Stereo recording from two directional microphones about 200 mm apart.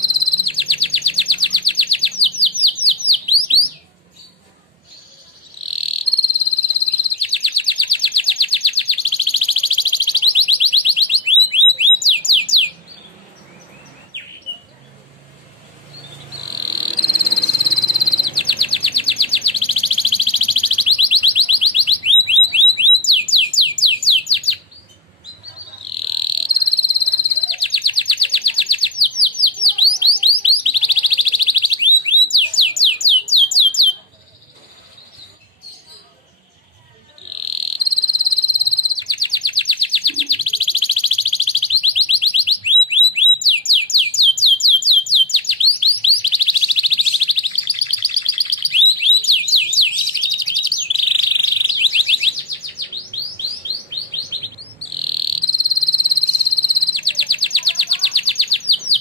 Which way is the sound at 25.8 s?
30° left (ahead or behind).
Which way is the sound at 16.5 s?
20° left (ahead or behind).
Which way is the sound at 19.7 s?
30° left (ahead or behind).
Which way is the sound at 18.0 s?
20° left (ahead or behind).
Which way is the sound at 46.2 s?
25° left (ahead or behind).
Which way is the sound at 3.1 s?
25° left (ahead or behind).